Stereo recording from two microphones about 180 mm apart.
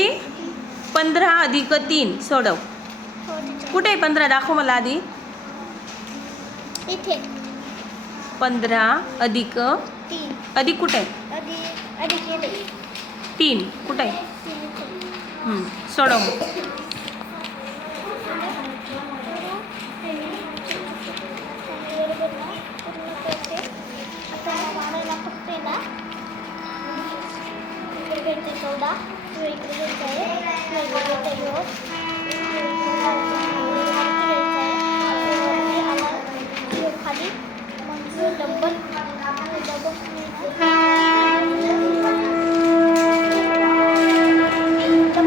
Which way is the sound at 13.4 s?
Centre (ahead or behind).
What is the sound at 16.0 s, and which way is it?
A woman's voice, centre (ahead or behind).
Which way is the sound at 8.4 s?
Centre (ahead or behind).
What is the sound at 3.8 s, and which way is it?
A woman's voice, centre (ahead or behind).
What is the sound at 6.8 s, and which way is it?
A child's voice, 20° right (ahead or behind).